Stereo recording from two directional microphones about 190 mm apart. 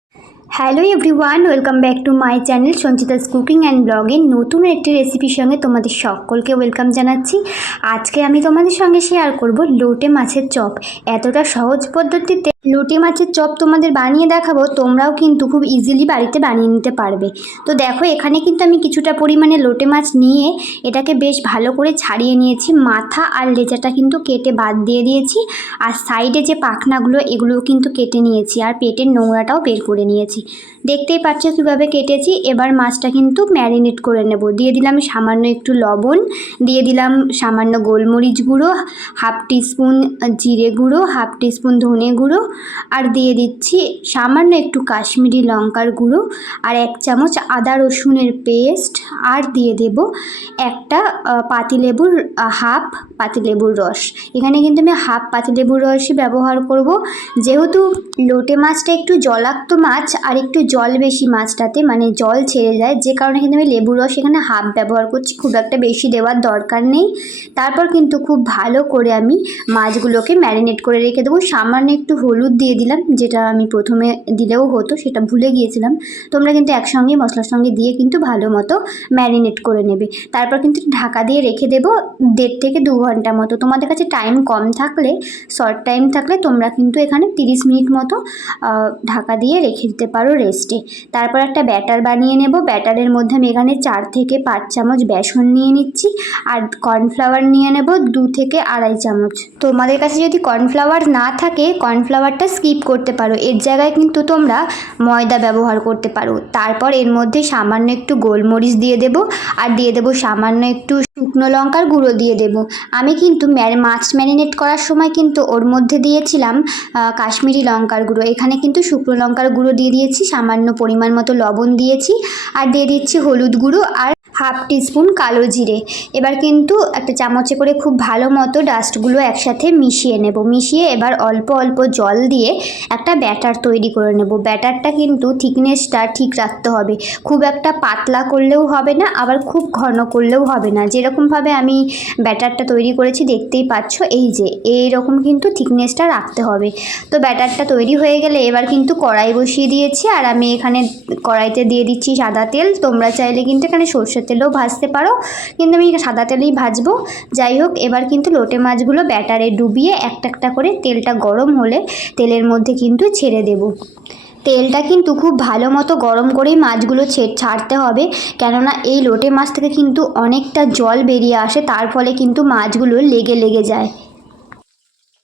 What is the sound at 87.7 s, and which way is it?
A woman's voice, 15° right (ahead or behind).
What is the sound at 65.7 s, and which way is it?
A woman's voice, 15° right (ahead or behind).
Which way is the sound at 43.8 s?
10° right (ahead or behind).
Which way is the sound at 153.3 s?
15° right (ahead or behind).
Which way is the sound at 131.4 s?
15° right (ahead or behind).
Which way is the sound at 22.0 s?
10° right (ahead or behind).